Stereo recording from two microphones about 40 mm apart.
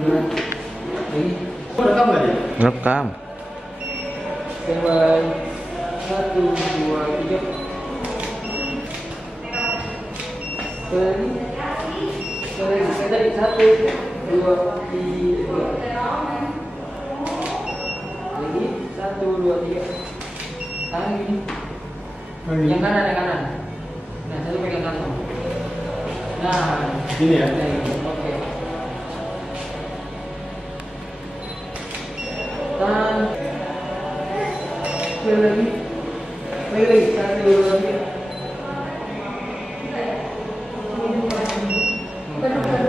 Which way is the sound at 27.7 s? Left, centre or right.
Centre.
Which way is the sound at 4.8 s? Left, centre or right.
Right.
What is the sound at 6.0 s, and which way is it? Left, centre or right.
Speech, centre.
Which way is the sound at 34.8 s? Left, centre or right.
Right.